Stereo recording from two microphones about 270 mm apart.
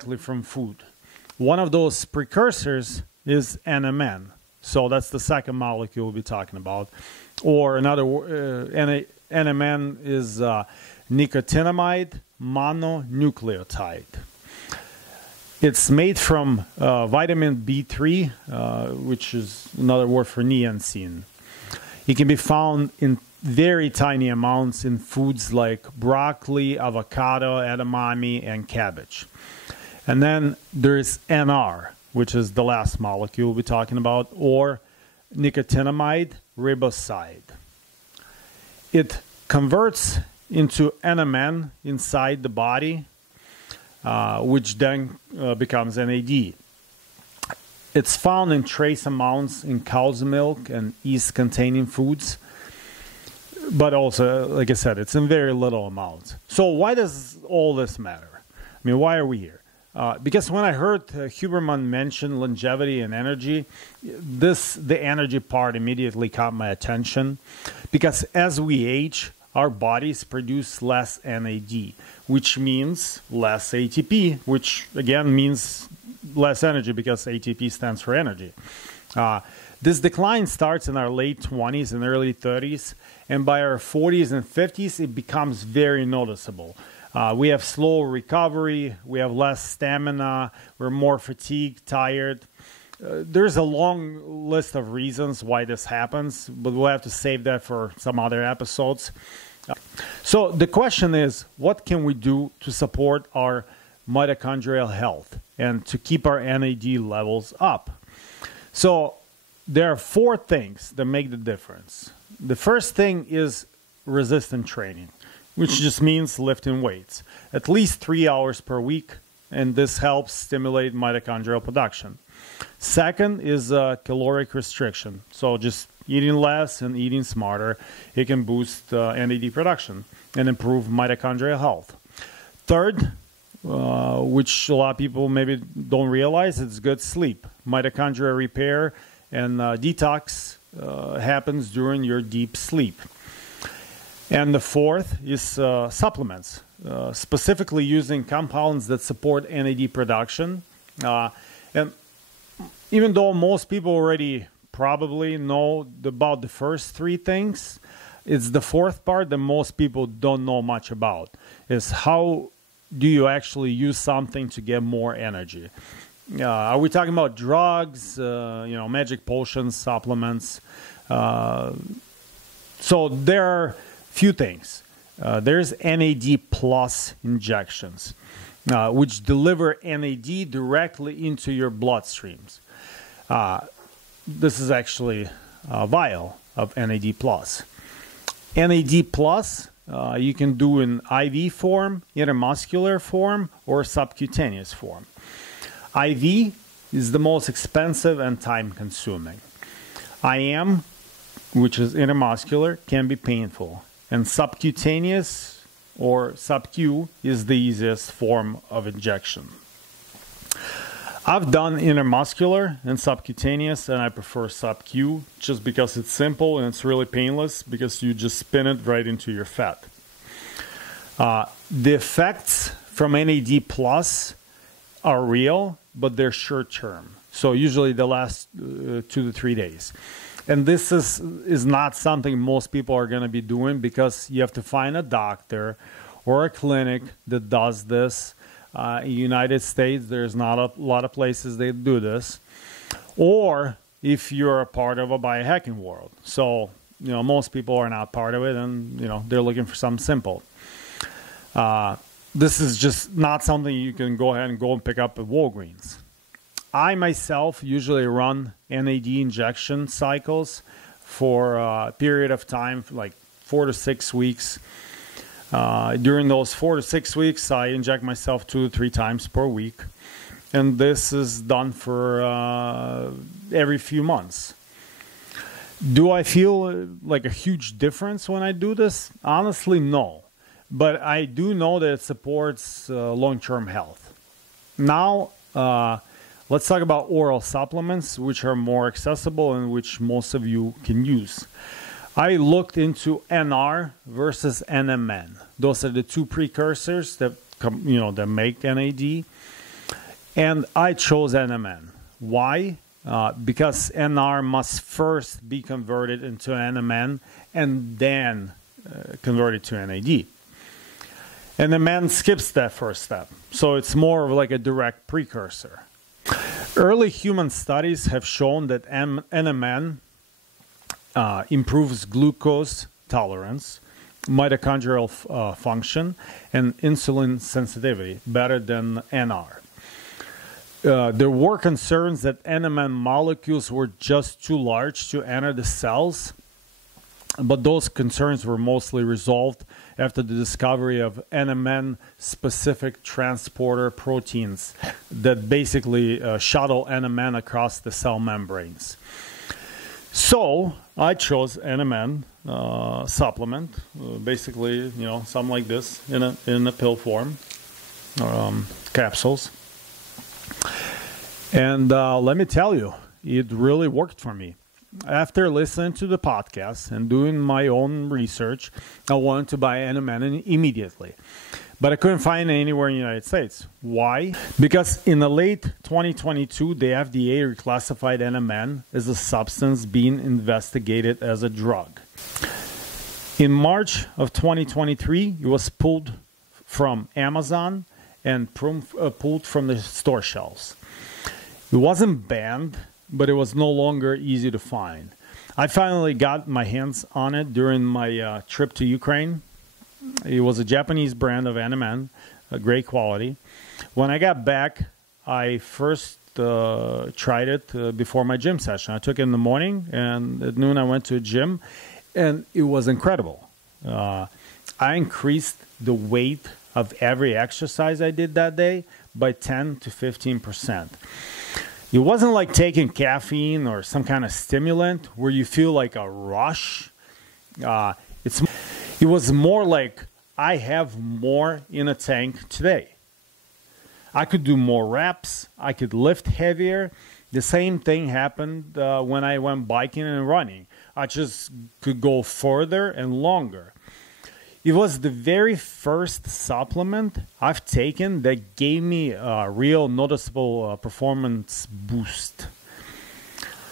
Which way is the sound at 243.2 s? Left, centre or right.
Right.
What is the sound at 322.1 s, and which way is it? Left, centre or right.
Speech, right.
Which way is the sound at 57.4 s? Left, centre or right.
Right.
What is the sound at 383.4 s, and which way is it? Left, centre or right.
Speech, centre.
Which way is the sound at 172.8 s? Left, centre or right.
Centre.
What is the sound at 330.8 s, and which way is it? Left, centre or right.
Speech, centre.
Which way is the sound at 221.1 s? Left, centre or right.
Centre.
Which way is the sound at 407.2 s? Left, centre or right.
Centre.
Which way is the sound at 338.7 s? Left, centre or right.
Right.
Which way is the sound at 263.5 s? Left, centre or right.
Centre.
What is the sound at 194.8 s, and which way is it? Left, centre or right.
Speech, right.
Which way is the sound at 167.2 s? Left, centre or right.
Centre.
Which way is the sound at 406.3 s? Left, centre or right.
Centre.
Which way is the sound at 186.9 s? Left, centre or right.
Right.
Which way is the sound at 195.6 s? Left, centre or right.
Centre.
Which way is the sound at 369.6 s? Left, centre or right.
Centre.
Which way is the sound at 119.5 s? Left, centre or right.
Centre.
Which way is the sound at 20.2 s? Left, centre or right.
Centre.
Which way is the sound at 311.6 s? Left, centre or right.
Centre.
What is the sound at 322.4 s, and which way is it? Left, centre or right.
Speech, centre.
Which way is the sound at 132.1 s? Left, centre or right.
Centre.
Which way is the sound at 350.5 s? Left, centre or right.
Right.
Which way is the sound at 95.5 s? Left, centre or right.
Centre.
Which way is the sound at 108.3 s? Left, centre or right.
Centre.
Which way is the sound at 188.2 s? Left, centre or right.
Centre.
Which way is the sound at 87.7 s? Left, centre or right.
Right.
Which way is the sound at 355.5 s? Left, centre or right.
Centre.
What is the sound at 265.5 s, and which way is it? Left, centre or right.
Speech, centre.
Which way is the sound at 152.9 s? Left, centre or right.
Centre.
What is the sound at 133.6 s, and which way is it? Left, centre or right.
Speech, right.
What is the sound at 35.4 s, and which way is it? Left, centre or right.
Speech, centre.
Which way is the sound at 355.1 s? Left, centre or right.
Right.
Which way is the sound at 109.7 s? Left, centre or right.
Centre.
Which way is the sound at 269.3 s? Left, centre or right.
Right.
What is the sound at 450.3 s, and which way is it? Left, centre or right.
Speech, right.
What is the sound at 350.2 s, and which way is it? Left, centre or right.
Speech, centre.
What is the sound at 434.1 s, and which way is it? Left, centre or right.
Speech, centre.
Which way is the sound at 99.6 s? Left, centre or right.
Centre.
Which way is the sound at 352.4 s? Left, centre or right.
Right.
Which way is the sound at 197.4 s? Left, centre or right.
Centre.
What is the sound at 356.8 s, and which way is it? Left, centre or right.
Speech, right.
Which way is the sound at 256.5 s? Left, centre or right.
Centre.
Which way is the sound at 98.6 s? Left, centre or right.
Right.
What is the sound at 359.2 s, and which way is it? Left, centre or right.
Speech, right.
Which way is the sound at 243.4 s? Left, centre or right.
Centre.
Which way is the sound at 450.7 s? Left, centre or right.
Centre.